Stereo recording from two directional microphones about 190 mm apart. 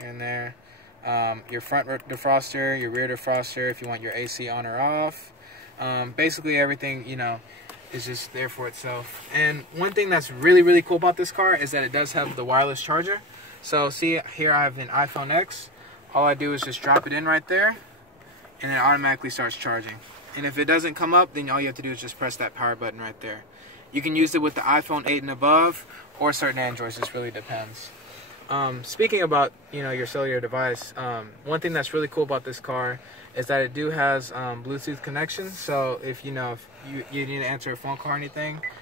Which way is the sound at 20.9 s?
45° right (ahead or behind).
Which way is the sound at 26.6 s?
55° right (ahead or behind).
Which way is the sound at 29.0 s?
15° right (ahead or behind).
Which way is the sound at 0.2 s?
55° right (ahead or behind).